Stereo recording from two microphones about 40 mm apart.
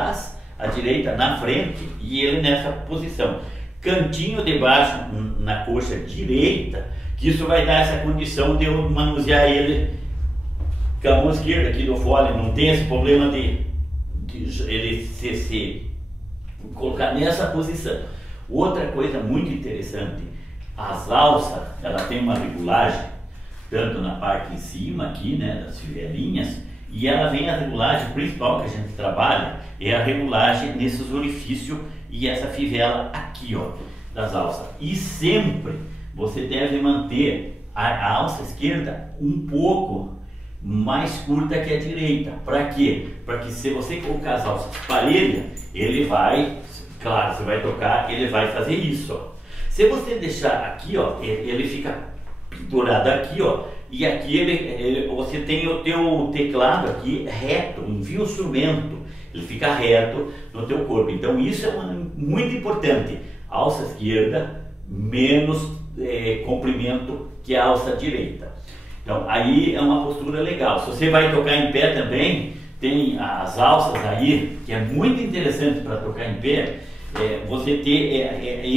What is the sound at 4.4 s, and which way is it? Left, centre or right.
A man's voice, centre.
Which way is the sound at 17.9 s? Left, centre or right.
Centre.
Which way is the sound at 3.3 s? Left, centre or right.
Centre.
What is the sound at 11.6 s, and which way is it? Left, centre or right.
A man's voice, centre.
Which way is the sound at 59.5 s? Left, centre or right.
Centre.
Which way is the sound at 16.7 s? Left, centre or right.
Centre.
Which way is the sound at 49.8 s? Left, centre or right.
Centre.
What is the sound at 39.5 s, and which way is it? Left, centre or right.
A man's voice, centre.